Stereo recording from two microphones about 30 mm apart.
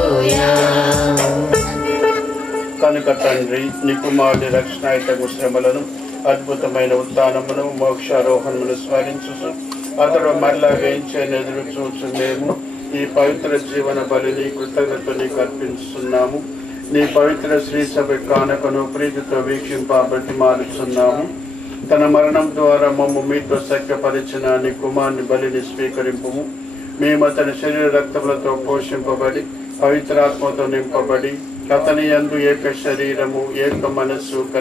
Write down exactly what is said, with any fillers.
కనుక తండ్రి నీ కుమారుడి రక్షణాయుతకు శ్రమలను అద్భుతమైన ఉత్థానమును మోక్షారోహణమును స్మరించుచు అతడు మరలా వేయించని ఎదురు చూచు మేము ఈ పవిత్ర జీవన బలిని కృతజ్ఞతలు నీకు అర్పించుతున్నాము. నీ పవిత్ర శ్రీ సభ కానుకను ప్రీతితో వీక్షింప బ్రతిమాలుచున్నాము. తన మరణం ద్వారా మమ్ము మీతో సఖ్యపరిచిన నీ కుమారుని బలిని స్వీకరింపుము. మేము అతని శరీర రక్తములతో పోషింపబడి పవిత్రాత్మతో నింపబడి అతని యందు ఏక శరీరము ఏక మనస్సు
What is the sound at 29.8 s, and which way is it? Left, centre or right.
Speech, left.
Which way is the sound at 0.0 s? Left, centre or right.
Left.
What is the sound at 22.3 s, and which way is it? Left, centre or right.
Speech, left.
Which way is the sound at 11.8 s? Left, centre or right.
Left.